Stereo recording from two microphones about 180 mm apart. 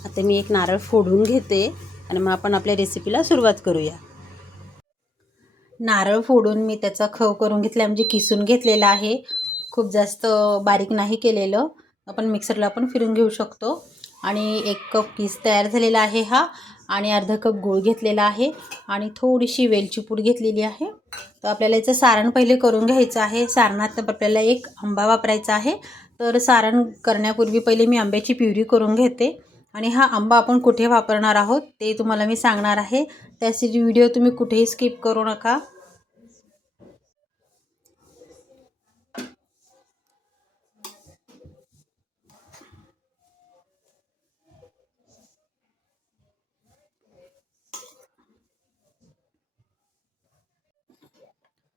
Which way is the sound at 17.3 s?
10° right (ahead or behind).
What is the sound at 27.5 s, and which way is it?
A woman's voice, centre (ahead or behind).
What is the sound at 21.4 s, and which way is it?
A woman's voice, 15° right (ahead or behind).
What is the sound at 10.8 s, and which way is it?
A woman's voice, 30° right (ahead or behind).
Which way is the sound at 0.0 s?
15° left (ahead or behind).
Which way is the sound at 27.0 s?
20° right (ahead or behind).